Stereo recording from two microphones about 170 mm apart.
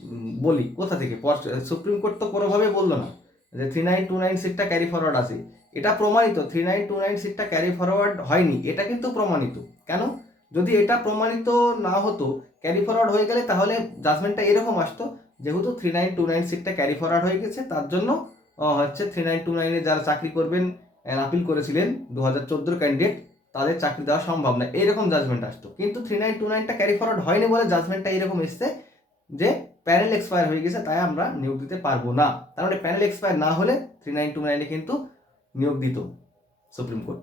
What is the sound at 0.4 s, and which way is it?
Speech, 15° left (ahead or behind).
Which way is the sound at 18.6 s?
15° left (ahead or behind).